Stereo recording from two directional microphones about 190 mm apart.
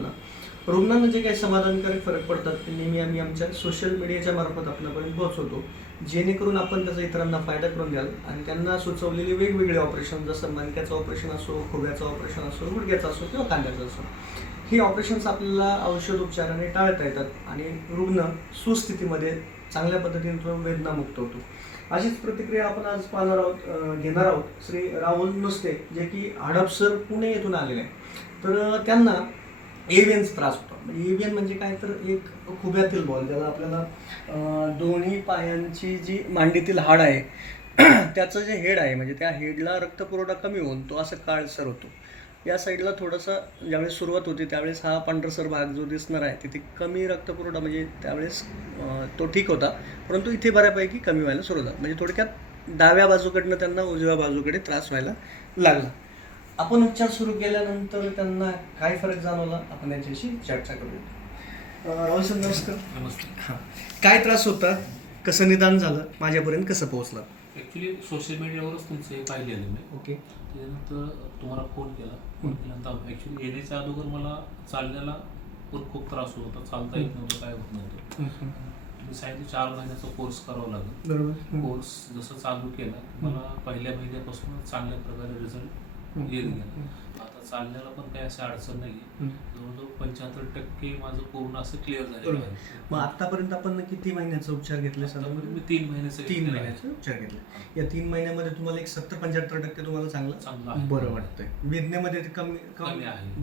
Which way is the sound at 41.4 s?
65° right (ahead or behind).